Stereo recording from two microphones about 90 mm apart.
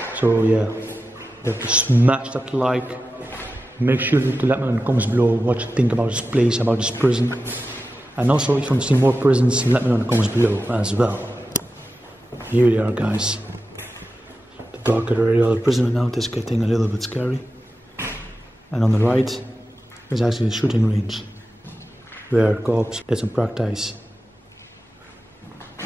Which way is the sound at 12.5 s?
20° right (ahead or behind).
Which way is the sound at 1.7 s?
15° right (ahead or behind).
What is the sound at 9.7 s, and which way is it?
A man's voice, 25° right (ahead or behind).